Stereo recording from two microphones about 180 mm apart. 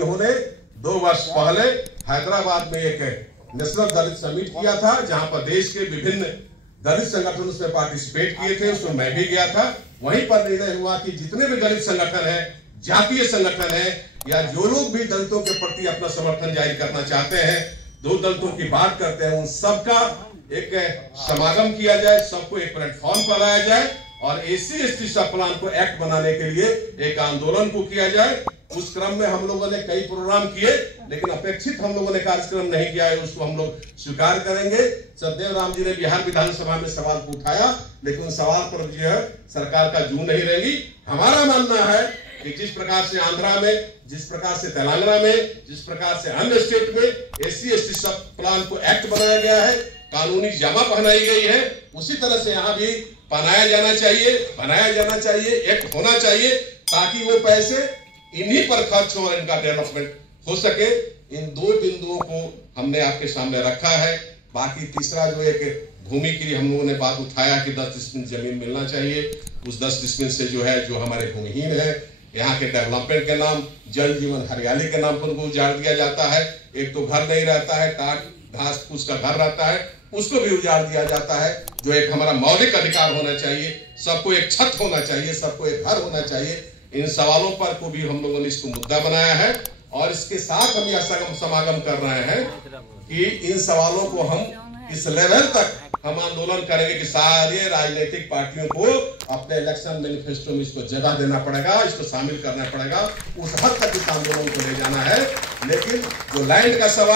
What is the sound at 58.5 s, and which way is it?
A man's voice, 50° left (ahead or behind).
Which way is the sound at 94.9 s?
50° left (ahead or behind).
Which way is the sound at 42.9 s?
55° left (ahead or behind).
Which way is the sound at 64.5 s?
45° left (ahead or behind).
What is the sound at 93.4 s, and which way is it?
A man's voice, 50° left (ahead or behind).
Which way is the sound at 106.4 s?
50° left (ahead or behind).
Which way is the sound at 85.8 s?
50° left (ahead or behind).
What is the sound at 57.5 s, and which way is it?
Speech, 30° left (ahead or behind).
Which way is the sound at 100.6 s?
50° left (ahead or behind).